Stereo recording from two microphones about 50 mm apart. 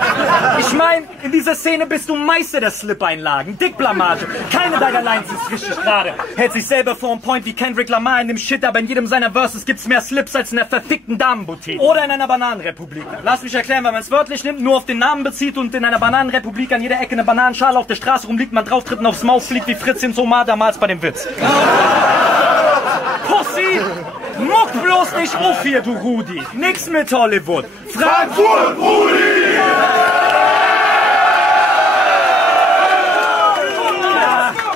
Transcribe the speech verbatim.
Ich meine, in dieser Szene bist du Meister der Slip-Einlagen, Dickblamage. Keine deiner Lines ist richtig gerade. Hält sich selber vor einem Point wie Kendrick Lamar in dem Shit, aber in jedem seiner Verses gibt's mehr Slips als in der verfickten Damenboutique. Oder in einer Bananenrepublik. Lass mich erklären, wenn man es wörtlich nimmt, nur auf den Namen bezieht und in einer Bananenrepublik an jeder Ecke eine Bananenschale auf der Straße rumliegt, man drauf tritt und aufs Maul fliegt wie Fritzchen Somar damals bei dem Witz. Pussy! Muck bloß nicht auf hier, du Rudi. Nix mit Hollywood. Frankfurt, Rudi! Ja.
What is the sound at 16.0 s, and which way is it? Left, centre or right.
A man's voice, left.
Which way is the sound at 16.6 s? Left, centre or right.
Centre.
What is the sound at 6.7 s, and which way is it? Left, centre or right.
Speech, left.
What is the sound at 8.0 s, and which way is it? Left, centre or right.
A man's voice, centre.